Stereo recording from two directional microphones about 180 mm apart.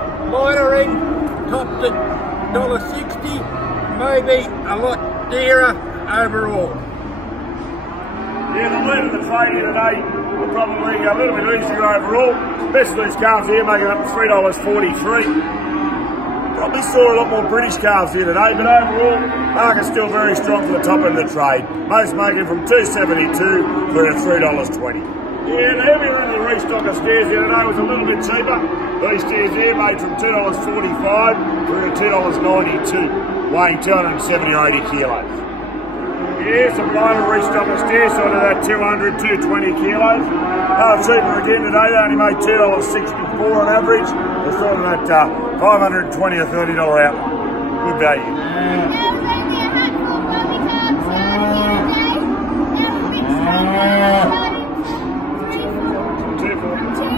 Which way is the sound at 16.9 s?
15° right (ahead or behind).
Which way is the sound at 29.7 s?
20° right (ahead or behind).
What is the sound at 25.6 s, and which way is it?
A man's voice, 15° right (ahead or behind).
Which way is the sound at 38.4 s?
10° left (ahead or behind).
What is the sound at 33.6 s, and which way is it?
Speech, 25° right (ahead or behind).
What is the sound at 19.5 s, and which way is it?
A man's voice, 15° right (ahead or behind).